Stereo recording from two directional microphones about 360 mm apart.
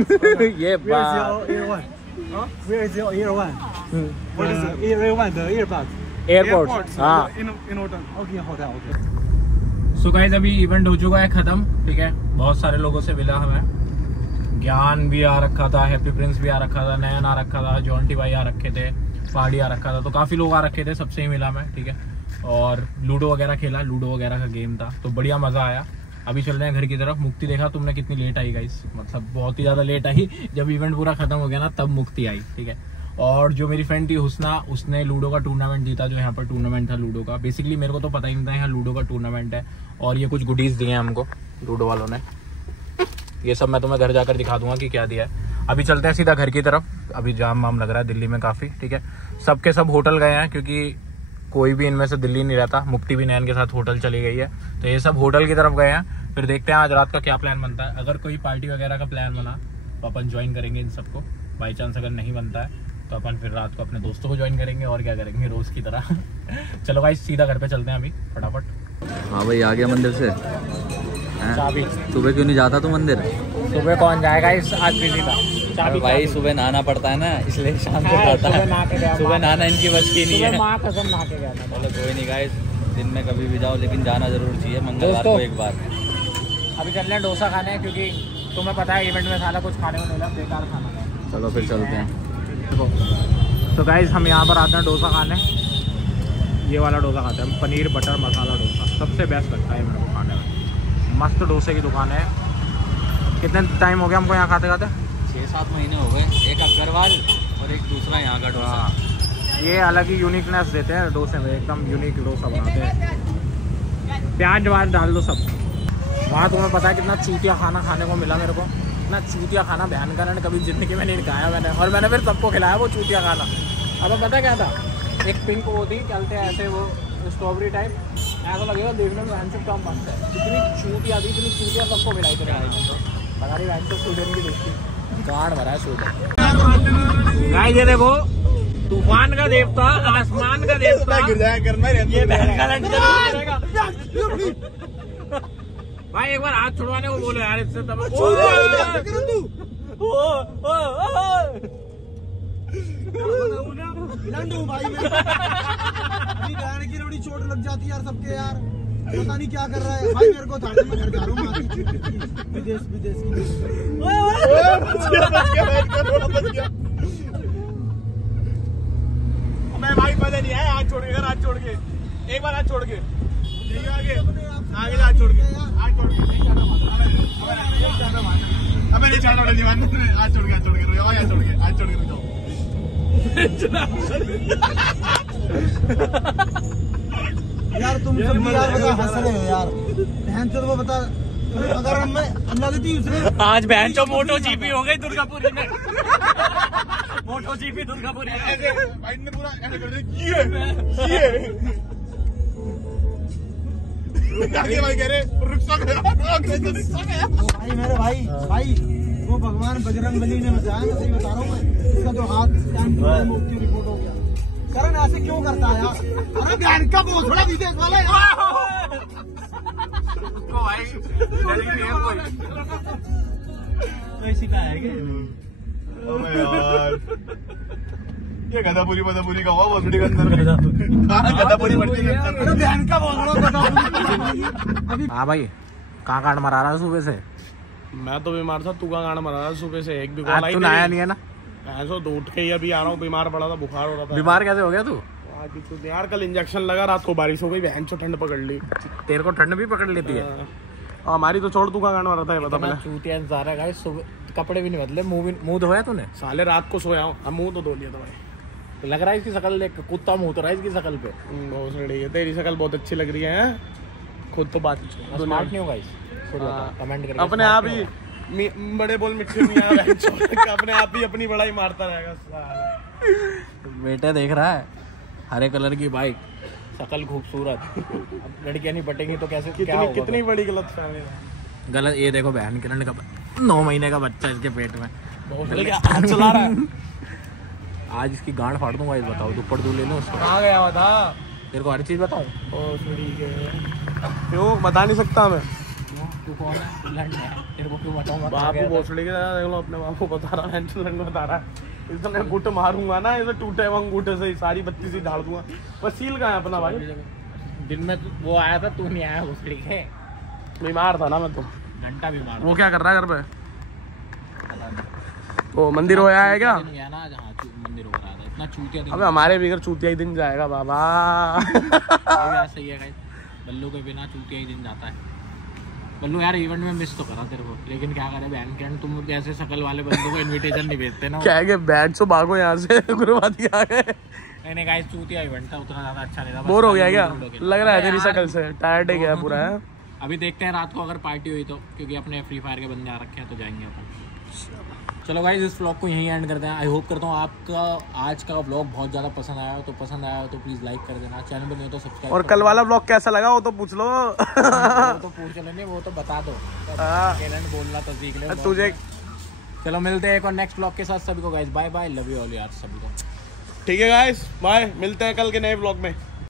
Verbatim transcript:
Yeah, but... Where's your ear one? Huh? Where is your ear one? Hmm. What uh, is the ear one? The earbud? Airport. हाँ. In in hotel. Okay, hotel. Okay. So guys, अभी event हो चुका है खत्म, ठीक है. बहुत सारे लोगों से मिला हमें. ज्ञान भी आ रखा था, हैप्पी प्रिंस भी आ रखा था, नयन आ रखा था, जॉन्टी भाई आ रखे थे, पहाड़ी आ रखा था, तो काफी लोग आ रखे थे. सबसे ही मिला मैं, ठीक है. और लूडो वगैरह खेला, लूडो वगैरह का गेम था, तो बढ़िया मजा आया. अभी चल रहे हैं घर की तरफ. मुक्ति देखा तुमने कितनी लेट आई गाइस, मतलब बहुत ही ज्यादा लेट आई. जब इवेंट पूरा खत्म हो गया ना तब मुक्ति आई, ठीक है. और जो मेरी फ्रेंड थी हुस्ना, उसने लूडो का टूर्नामेंट जीता, जो यहाँ पर टूर्नामेंट था लूडो का. बेसिकली मेरे को तो पता ही नहीं था यहाँ लूडो का टूर्नामेंट है. और ये कुछ गुडीज दिए हैं हमको लूडो वालों ने. ये सब मैं तुम्हें घर जाकर दिखा दूंगा कि क्या दिया है. अभी चलते हैं सीधा घर की तरफ. अभी जाम वाम लग रहा है दिल्ली में काफी, ठीक है. सबके सब होटल गए हैं क्योंकि कोई भी इनमें से दिल्ली नहीं रहता. मुक्ति भी नयन के साथ होटल चली गई है, तो ये सब होटल की तरफ गए हैं. फिर देखते हैं आज रात का क्या प्लान बनता है. अगर कोई पार्टी वगैरह का प्लान बना तो अपन ज्वाइन करेंगे इन सबको. बाई चांस अगर नहीं बनता है तो अपन फिर रात को अपने दोस्तों को ज्वाइन करेंगे और क्या करेंगे रोज की तरह. चलो भाई सीधा घर पे चलते हैं अभी फटाफट. हाँ भाई आ गया मंदिर से. चाबी. सुबह क्यों नहीं जाता तू मंदिर? सुबह कौन जाएगा, इस आज बिजी था. चाबी भाई सुबह नहाना पड़ता है ना, इसलिए शाम को जाता है. सुबह नहाना इनकी बस की नहीं है. माँ कसम नहा के गया था. चलो कोई नहीं गाइस, दिन में कभी भी जाओ लेकिन जाना जरूर चाहिए मंगलवार को एक बार. अभी चल रहे हैं डोसा खाने, क्योंकि तुम्हें पता है इवेंट में सारा कुछ खाने को मिला, बेकार खाना. चलो फिर चलते हैं. तो गाइस हम यहाँ पर आते हैं डोसा खाने. ये वाला डोसा खाते हैं, पनीर बटर मसाला डोसा. सबसे बेस्ट लगता है मेरे को खाने में. मस्त डोसे की दुकान है. कितने टाइम हो गया हमको यहाँ खाते खाते? छः सात महीने हो गए. एक अग्रवाल और एक दूसरा यहाँ का डोसा. ये अलग ही यूनिकनेस देते हैं डोसे में, एकदम यूनिक डोसा बनाते हैं. प्याज व्याज डाल दो सब. वहाँ तुम्हें पता है कितना चूतिया खाना खाने को मिला मेरे को. इतना चूतिया खाना भयंकर कभी ज़िंदगी में नहीं खाया मैंने. और मैंने फिर सबको खिलाया वो चूतिया खाना. अब पता क्या था, एक पिंक वो थी चलते हैं ऐसे वो स्ट्रॉबेरी टाइप, ऐसा लगेगा देखने में हैंडसम कम मस्त है. इतनी चूतिया थी, इतनी चूतिया सबको खिलाई कर आई. पता नहीं हैंडसम स्टूडेंट की दोस्ती गाड़ भरा है स्टूडेंट. ये देखो तूफान का देवता, आसमान का देवता, ये भाई एक बार हाथ छुड़वाने को बोलो यार इससे. तब की रोड़ी चोट लग जाती है यार सबके यार. पता नहीं क्या कर रहा है भाई. मेरे को था मैं घर जा रहा हूँ विदेश विदेश की. मैं भाई पता नहीं है. हाथ छोड़ के हाथ छोड़ के एक बार हाथ छोड़ के आगे आगे हाथ छोड़ के हाथ छोड़ के अबे नहीं चल रहा दीवान. हाथ छोड़ के हाथ छोड़ के हाथ छोड़ के हाथ छोड़ के जाओ. यार तुम सब यार बता हंस रहे हो यार. बहन चोद को बता, अगर मैं लगती उसने आज बहन चो मोटो जीपी हो गई दुर्गापुरी में. मोटो जीपी दुर्गापुरी. ये ये भाई कह रहे रुक गया भाई मेरे भाई भाई वो भगवान बजरंग बली ने बताया, मैं सही बता रहा हूँ मैं, इसका जो हाथ मुफ्ती रिपोर्ट हो गया। करण ऐसे क्यों करता है यार? अरे बहन का वो थोड़ा विदेश वाला है ऐसी का है यार। ये गदापुरी बदापुरी का हुआ बॉसड़ी के अंदर गदापुरी बच्ची के अंदर बहन का हाँ भाई कहाँ काट मरा रहा है सुबह से? मैं तो बीमार था, तू कहाँ काट मरा रहा है सुबह से? एक भी कॉल आई नहीं, नहीं है ना? ऐसा तो उठ के ही अभी आ रहा हूँ, बीमार पड़ा था, बुखार हो रहा था। बीमार कैसे हो गया तू? आज यार कल इंजेक्शन लगा, रात को बारिश हो गई, बहन चो ठंड पकड़ ली। तेरे को ठंड भी पकड़ लेती है? हमारी तो छोड़, तू कहाँ काट मरा था ये बता पहले। चूतिया इंतजार है गाइस, सुबह कपड़े भी नहीं बदले, मुंह मुंह धोया तूने? साले रात को सोया हूँ, अब मुंह तो धो लिया था भाई। लग रहा है इसकी शक्ल देख, कुत्ता मुंह तो रहा है इसकी शक्ल पे। बहुत सड़ी है तेरी शक्ल, बहुत अच्छी लग रही है खुद तो बात स्मार्ट नहीं होगा इस कमेंट करके अपने आप ही बड़े बोल मिठे अपने आप ही अपनी बड़ाई मारता रहेगा। बेटा देख रहा है हरे कलर की बाइक, शक्ल खूबसूरत, अब लड़कियां नहीं पटेंगी तो कैसे? कितनी, क्या होगा? कितनी बड़ी गलत फहमी गलत। ये देखो बहन किरण का नौ महीने का बच्चा इसके पेट में चला रहा है। आज इसकी गांड फाड़ दूंगा। इस बताओ दुपड़ दू ले लो उसको। कहाँ गया हुआ था? तेरे को हर चीज बताऊं? क्यों बता नहीं सकता मैं? तू कौन है? तेरे को क्यों बताऊंगा? बापू भोसड़ी के देख लो, अपने बाप को बता रहा है, लंड बता रहा है। इसको मैं गुट मारूंगा ना, इसे टूटे अंगूठे से सारी बत्ती सी ढाल दूंगा। वसील कहाँ है अपना भाई? दिन में वो आया था, तू नहीं आया भोसड़ी के? बीमार था ना मैं तो, घंटा बीमार। वो क्या कर रहा है घर पे? वो मंदिर हो आया है क्या? मंदिर हो रहा है इतना चूतिया। अबे हमारे भी घर चूतिया ही दिन जाएगा बाबा। सही है गाइस, बल्लू के बिना चूतिया ही दिन जाता है। बल्लू यार इवेंट में मिस तो करा तेरे को, लेकिन क्या करे बहन के, तुम जैसे शकल वाले बंदों को इनविटेशन नहीं भेजते ना। क्या है कि बैठ सो भागो यहाँ से, गुरुवादी आ गए। नहीं नहीं गाइस, चूतिया इवेंट था, उतना ज्यादा अच्छा नहीं था। बोर हो गया क्या लग रहा है तेरी शकल से? टायर्ड है गया पूरा है। अभी देखते हैं रात को अगर पार्टी हुई तो, क्योंकि अपने फ्री फायर के बंदे आ रखे हैं तो जाएंगे अपन। चलो गाइस इस व्लॉग को यहीं एंड करते हैं। आई होप करता हूँ आपका आज का व्लॉग बहुत ज़्यादा पसंद आया हो। तो पसंद आया हो तो प्लीज़ लाइक कर देना, चैनल पर नहीं हो तो सब्सक्राइब। और कल वाला व्लॉग कैसा लगा वो तो पूछ लो। वो तो पूछ लेंगे, वो तो बता दो, टैलेंट बोलना तो सीख ले तुझे। चलो मिलते हैं एक और नेक्स्ट व्लॉग के साथ। सभी को guys bye bye, love you all यार सभी को। ठीक है गाइस बाय, मिलते हैं कल के नए व्लॉग में।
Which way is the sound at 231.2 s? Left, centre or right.
Centre.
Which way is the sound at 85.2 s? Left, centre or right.
Left.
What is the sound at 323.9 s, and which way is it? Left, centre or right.
A man's voice, centre.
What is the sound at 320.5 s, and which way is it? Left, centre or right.
A man's voice, centre.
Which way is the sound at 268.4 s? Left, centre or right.
Left.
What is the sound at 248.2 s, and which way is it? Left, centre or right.
Speech, centre.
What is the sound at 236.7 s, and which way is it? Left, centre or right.
Speech, centre.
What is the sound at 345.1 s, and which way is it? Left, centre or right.
Speech, centre.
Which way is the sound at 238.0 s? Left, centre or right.
Centre.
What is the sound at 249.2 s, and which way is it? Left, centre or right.
Speech, right.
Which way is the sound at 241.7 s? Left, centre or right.
Centre.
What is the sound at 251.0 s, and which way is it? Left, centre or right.
Speech, centre.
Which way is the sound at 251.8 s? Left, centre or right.
Centre.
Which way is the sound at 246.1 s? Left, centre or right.
Centre.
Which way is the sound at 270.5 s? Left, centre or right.
Left.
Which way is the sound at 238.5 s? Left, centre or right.
Centre.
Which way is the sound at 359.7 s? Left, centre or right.
Centre.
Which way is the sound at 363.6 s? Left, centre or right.
Centre.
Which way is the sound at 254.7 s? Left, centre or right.
Left.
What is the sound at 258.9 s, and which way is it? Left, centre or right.
Speech, left.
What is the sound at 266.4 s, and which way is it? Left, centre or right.
Speech, centre.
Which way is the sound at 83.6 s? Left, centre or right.
Centre.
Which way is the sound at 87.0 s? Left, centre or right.
Centre.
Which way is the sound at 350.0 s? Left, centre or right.
Centre.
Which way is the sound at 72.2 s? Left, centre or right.
Right.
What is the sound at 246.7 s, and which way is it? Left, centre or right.
Speech, centre.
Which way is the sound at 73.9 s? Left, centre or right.
Centre.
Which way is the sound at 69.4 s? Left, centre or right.
Right.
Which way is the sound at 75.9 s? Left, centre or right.
Centre.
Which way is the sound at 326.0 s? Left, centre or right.
Centre.